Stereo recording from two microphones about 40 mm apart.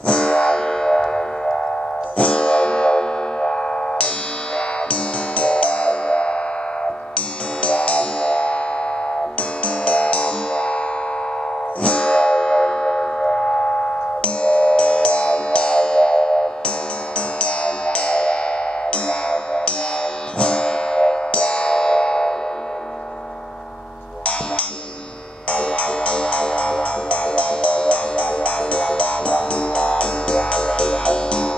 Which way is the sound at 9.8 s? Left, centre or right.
Left.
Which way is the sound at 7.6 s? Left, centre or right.
Left.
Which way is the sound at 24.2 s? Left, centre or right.
Left.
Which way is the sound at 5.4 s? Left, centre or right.
Left.